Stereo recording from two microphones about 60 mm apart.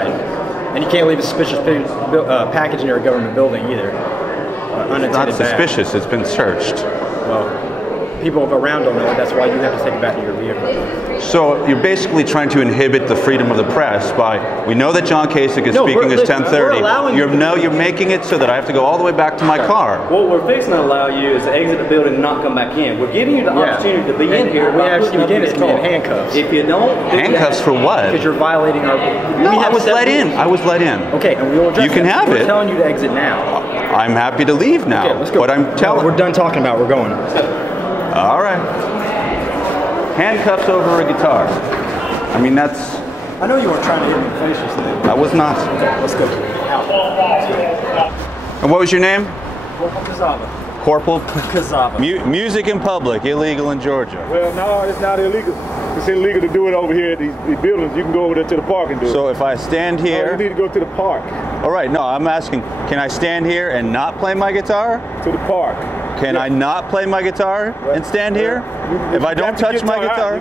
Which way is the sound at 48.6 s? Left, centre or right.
Centre.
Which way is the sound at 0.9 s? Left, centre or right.
Centre.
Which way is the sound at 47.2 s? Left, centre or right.
Left.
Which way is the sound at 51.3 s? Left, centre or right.
Left.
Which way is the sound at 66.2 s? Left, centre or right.
Centre.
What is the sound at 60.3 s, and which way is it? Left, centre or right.
Speech, left.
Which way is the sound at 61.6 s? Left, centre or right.
Centre.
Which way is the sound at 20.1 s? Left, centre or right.
Left.